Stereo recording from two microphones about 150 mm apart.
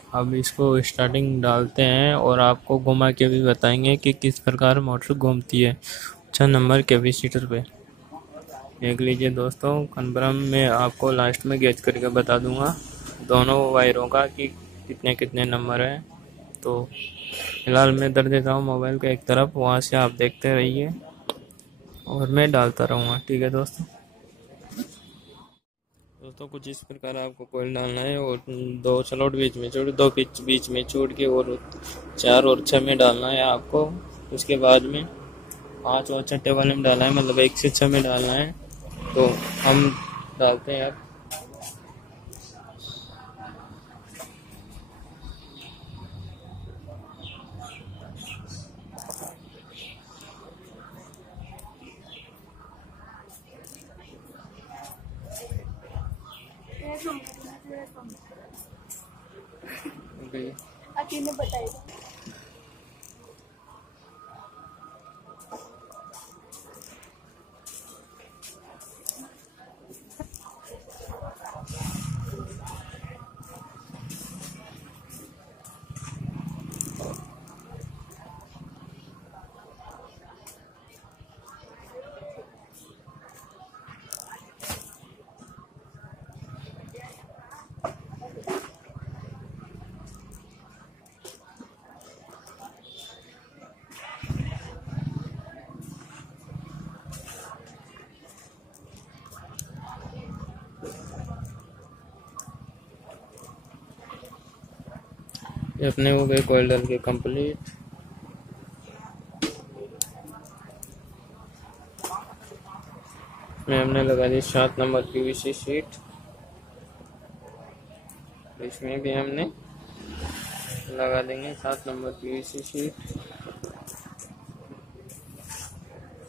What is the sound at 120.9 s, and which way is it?
Speech, 55° left (ahead or behind).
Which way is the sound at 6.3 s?
40° right (ahead or behind).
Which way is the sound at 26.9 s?
70° left (ahead or behind).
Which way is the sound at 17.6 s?
20° right (ahead or behind).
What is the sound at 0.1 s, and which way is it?
Speech, 25° right (ahead or behind).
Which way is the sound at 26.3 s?
45° left (ahead or behind).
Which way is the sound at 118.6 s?
60° left (ahead or behind).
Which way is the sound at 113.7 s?
65° left (ahead or behind).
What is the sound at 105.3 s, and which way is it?
Speech, 75° left (ahead or behind).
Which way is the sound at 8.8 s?
15° right (ahead or behind).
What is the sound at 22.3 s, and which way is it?
Speech, 30° right (ahead or behind).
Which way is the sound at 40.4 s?
70° left (ahead or behind).